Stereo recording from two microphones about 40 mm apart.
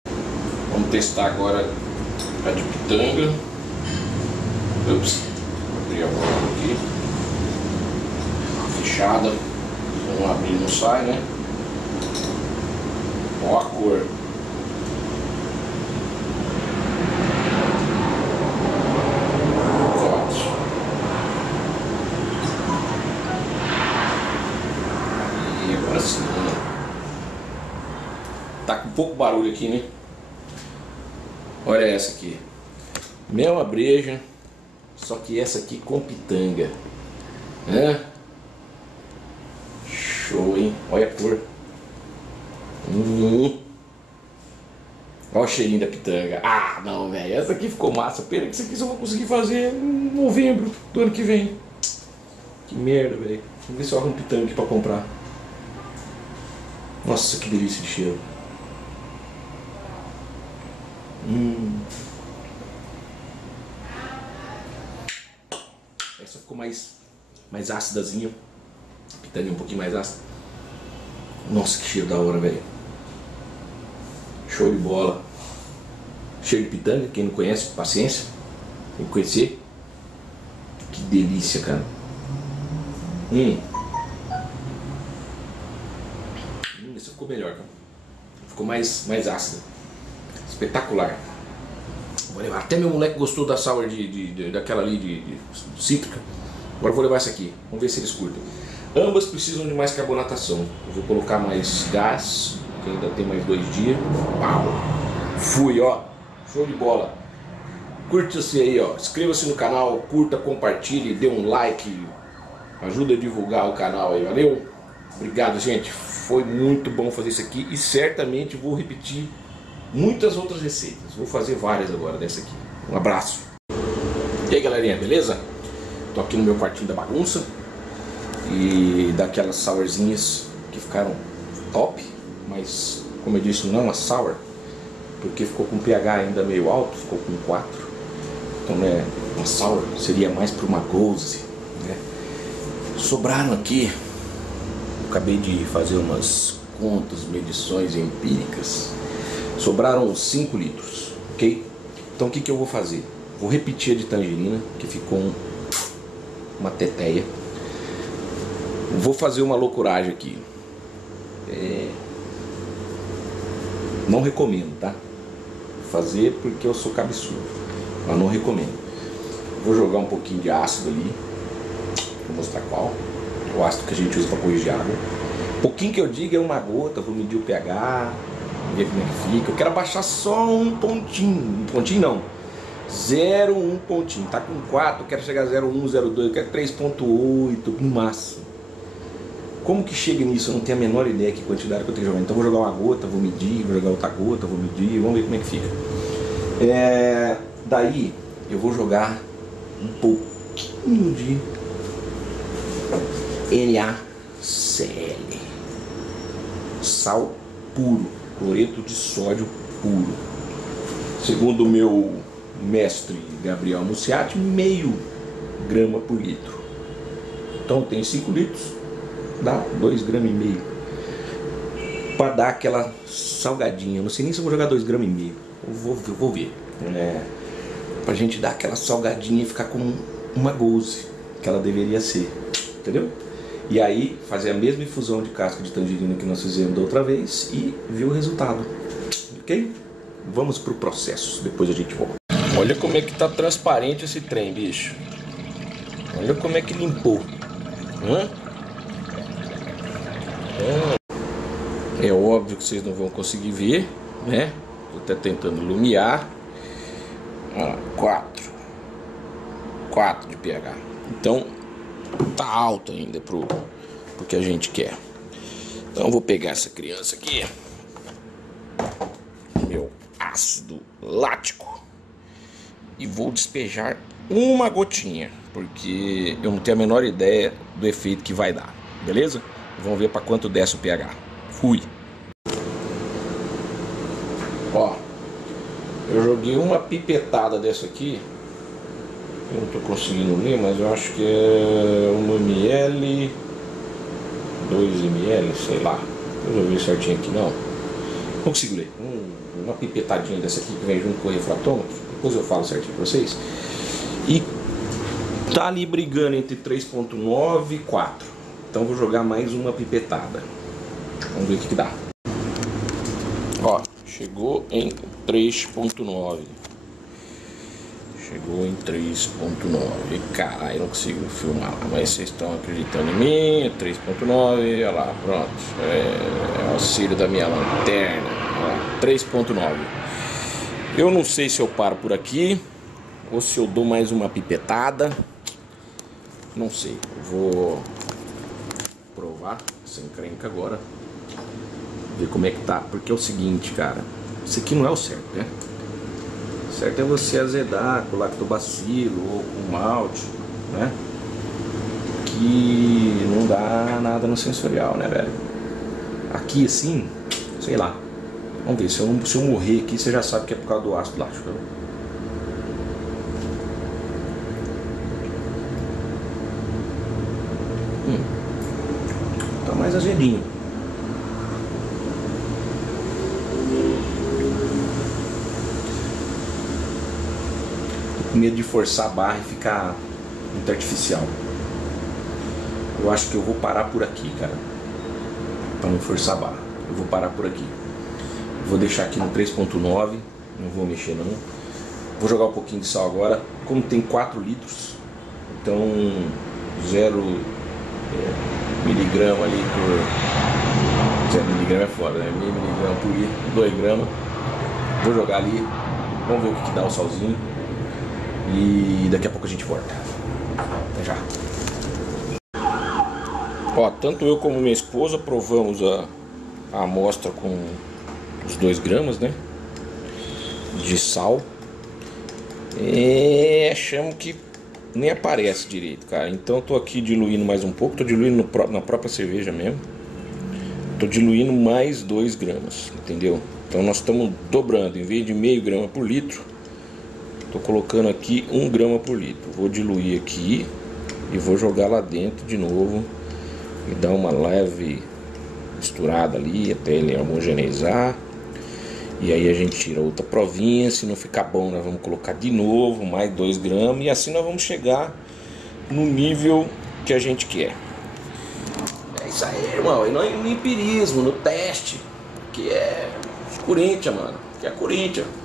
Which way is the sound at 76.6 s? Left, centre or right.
Centre.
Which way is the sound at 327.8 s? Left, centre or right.
Centre.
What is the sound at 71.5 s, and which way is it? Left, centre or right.
Speech, centre.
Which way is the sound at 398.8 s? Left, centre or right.
Centre.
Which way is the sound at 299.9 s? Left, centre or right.
Centre.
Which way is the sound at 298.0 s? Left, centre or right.
Centre.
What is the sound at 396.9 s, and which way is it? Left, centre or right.
A man's voice, centre.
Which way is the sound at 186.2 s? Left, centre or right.
Centre.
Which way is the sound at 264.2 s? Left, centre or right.
Centre.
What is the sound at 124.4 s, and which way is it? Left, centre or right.
Speech, centre.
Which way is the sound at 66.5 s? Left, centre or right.
Centre.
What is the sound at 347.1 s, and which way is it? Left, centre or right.
Speech, centre.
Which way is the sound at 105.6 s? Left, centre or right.
Centre.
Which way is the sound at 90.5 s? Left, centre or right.
Centre.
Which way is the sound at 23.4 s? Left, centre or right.
Centre.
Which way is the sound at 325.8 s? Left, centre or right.
Centre.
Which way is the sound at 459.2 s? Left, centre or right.
Centre.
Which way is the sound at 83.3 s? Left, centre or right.
Centre.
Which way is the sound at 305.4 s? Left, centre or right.
Centre.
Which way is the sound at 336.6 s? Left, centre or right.
Centre.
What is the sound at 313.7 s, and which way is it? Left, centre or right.
Speech, centre.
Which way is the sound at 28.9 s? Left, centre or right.
Centre.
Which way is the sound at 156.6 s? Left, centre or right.
Centre.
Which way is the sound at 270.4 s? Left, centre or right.
Centre.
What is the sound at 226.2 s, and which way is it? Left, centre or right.
Speech, centre.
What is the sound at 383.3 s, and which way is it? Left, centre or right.
Speech, centre.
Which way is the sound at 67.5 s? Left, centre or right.
Centre.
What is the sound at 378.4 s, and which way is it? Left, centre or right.
Speech, centre.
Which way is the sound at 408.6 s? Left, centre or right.
Centre.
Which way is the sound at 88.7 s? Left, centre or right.
Centre.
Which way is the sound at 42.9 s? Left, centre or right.
Centre.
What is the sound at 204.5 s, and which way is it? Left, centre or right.
Speech, centre.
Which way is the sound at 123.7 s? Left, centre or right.
Left.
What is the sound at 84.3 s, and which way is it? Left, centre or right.
Wind chime, centre.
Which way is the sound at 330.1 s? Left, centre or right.
Centre.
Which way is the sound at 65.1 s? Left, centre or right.
Centre.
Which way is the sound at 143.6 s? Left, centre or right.
Right.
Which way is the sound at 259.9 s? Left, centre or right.
Centre.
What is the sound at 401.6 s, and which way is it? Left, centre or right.
Speech, centre.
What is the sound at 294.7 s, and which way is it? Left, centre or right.
Speech, centre.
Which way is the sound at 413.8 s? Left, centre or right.
Centre.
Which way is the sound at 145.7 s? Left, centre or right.
Centre.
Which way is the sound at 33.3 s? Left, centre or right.
Centre.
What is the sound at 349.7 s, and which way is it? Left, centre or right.
Speech, centre.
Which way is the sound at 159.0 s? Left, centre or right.
Centre.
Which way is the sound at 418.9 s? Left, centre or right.
Centre.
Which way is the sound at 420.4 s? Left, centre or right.
Centre.